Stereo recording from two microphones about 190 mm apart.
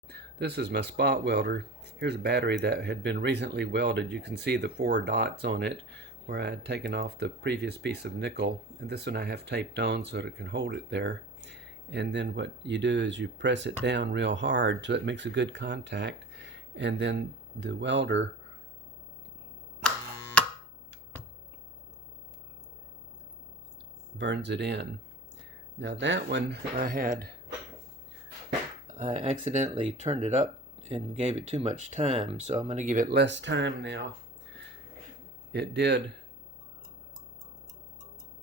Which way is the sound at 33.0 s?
65° right (ahead or behind).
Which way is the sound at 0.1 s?
60° right (ahead or behind).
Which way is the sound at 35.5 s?
65° right (ahead or behind).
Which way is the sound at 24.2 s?
65° right (ahead or behind).